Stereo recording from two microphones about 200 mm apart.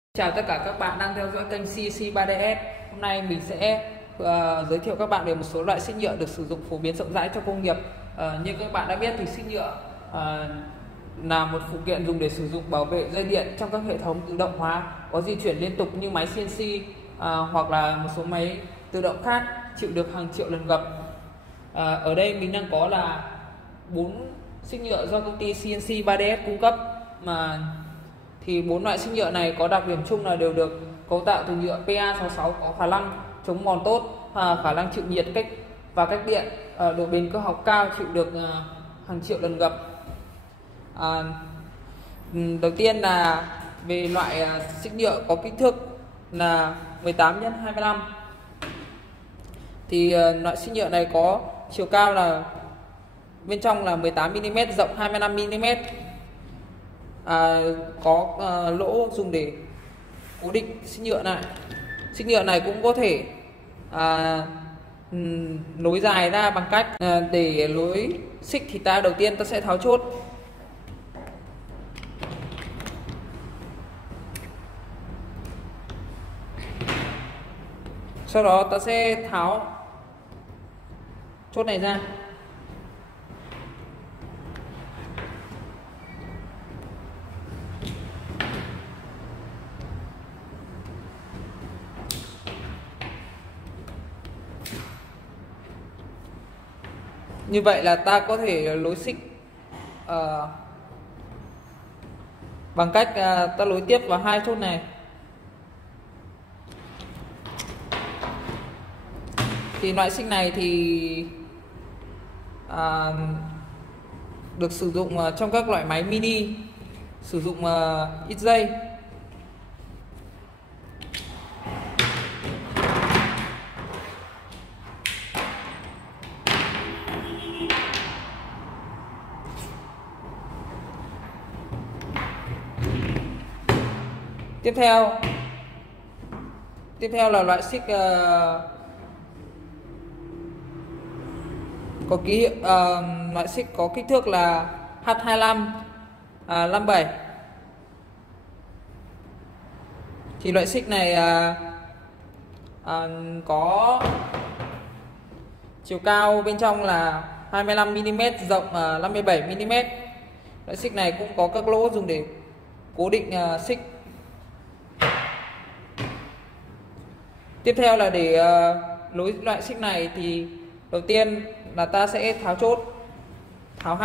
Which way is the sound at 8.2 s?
5° right (ahead or behind).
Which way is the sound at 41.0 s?
20° right (ahead or behind).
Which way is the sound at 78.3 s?
5° left (ahead or behind).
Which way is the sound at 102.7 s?
5° left (ahead or behind).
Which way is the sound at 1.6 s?
10° right (ahead or behind).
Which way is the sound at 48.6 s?
5° right (ahead or behind).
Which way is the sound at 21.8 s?
30° left (ahead or behind).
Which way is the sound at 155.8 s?
Centre (ahead or behind).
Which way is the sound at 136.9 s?
5° left (ahead or behind).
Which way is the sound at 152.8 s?
Centre (ahead or behind).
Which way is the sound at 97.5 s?
5° left (ahead or behind).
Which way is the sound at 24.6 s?
35° left (ahead or behind).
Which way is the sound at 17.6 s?
10° right (ahead or behind).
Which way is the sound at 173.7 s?
5° left (ahead or behind).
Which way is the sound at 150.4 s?
Centre (ahead or behind).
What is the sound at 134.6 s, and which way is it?
Mantra, centre (ahead or behind).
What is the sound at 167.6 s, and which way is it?
Speech, 5° left (ahead or behind).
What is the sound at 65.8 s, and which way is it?
Speech, 5° left (ahead or behind).